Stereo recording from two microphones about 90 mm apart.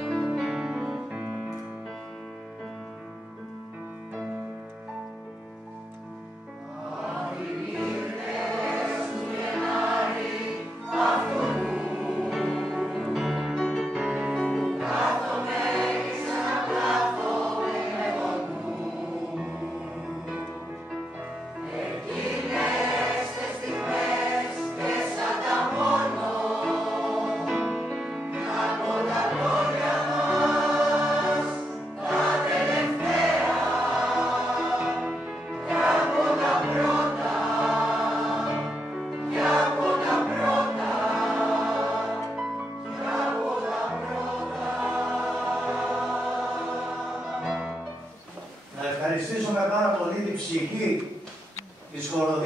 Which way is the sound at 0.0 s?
Centre (ahead or behind).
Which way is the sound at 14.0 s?
20° right (ahead or behind).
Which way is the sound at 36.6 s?
15° right (ahead or behind).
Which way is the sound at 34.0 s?
5° right (ahead or behind).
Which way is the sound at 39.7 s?
Centre (ahead or behind).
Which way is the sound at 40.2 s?
10° right (ahead or behind).